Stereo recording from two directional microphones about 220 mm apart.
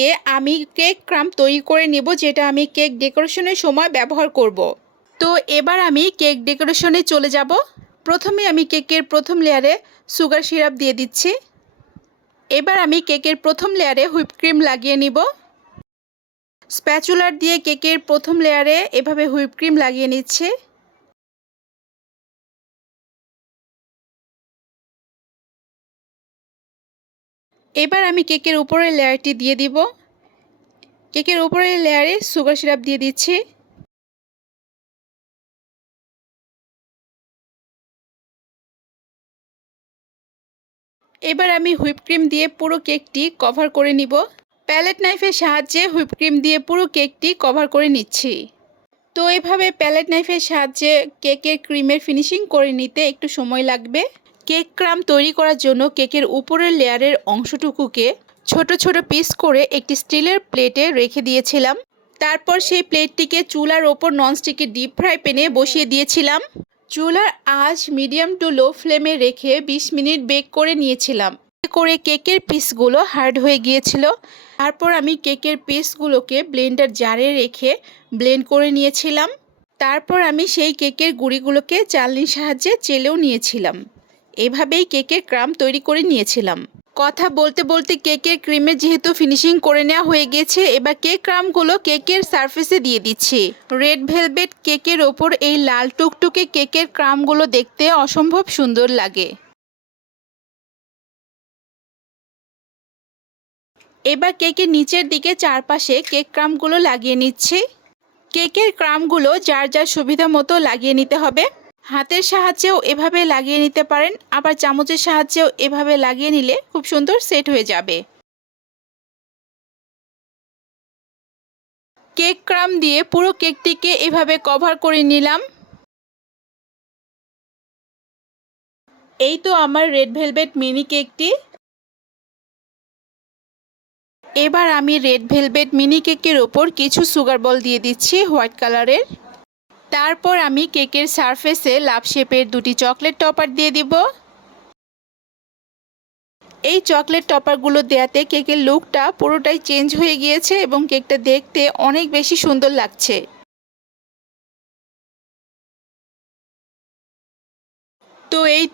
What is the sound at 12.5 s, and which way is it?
A woman's voice, 45° right (ahead or behind).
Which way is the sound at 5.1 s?
50° right (ahead or behind).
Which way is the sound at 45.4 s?
45° right (ahead or behind).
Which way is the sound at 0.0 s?
35° right (ahead or behind).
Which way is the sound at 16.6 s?
45° right (ahead or behind).